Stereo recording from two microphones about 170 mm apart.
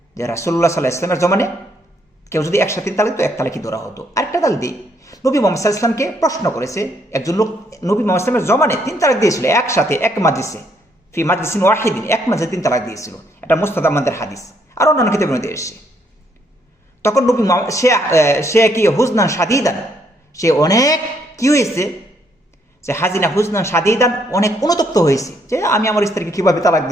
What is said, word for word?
যে রাসূলুল্লাহ সাল্লাল্লাহু আলাইহি ওয়াসাল্লামের জমানে কেউ যদি একসাথে তালে তো এক তালাকি ধরা হতো। আরেকটা দাল দিই, নবী মুহাম্মদ সাল্লাল্লাহু আলাইহি ওয়াসাল্লামকে প্রশ্ন করেছে একজন লোক, নবী মুহাম্মদ সাল্লাল্লাহু আলাইহি ওয়াসাল্লামের জমানে তিন তালাক দিয়েছিল একসাথে এক মাজলিসে, ফি মাজলিসিন ওয়াহিদিন, এক মাজলিসে তিন তালাক দিয়েছিল। এটা মুসনাদ আহমদের হাদিস, আর অন্যান্য কিতাবের মধ্যে এসেছে। তখন নবী সে সে কি হুজনান শাদীদান, সে অনেক কি হয়েছে, যে হাজিনা হুজনান শাদীদান, অনেক অনুতপ্ত হয়েছে যে আমি আমার স্ত্রীকে কিভাবে তালাক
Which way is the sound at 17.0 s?
15° left (ahead or behind).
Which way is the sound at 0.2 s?
15° left (ahead or behind).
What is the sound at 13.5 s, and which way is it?
A man's voice, 15° left (ahead or behind).